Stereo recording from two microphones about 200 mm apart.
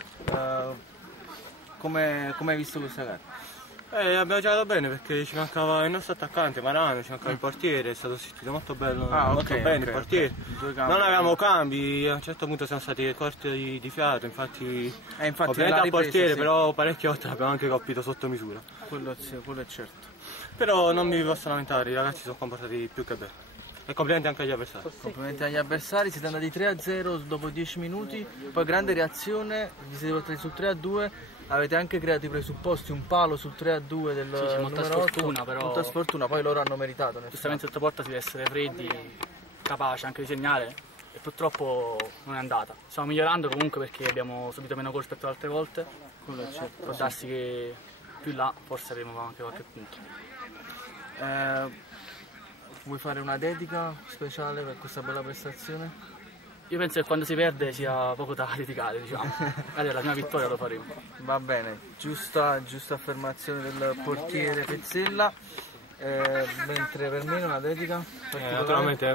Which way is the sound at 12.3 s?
45° left (ahead or behind).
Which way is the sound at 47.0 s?
5° left (ahead or behind).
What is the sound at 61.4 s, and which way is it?
A man's voice, 35° left (ahead or behind).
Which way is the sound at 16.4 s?
35° left (ahead or behind).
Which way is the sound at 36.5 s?
40° left (ahead or behind).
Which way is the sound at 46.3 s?
15° left (ahead or behind).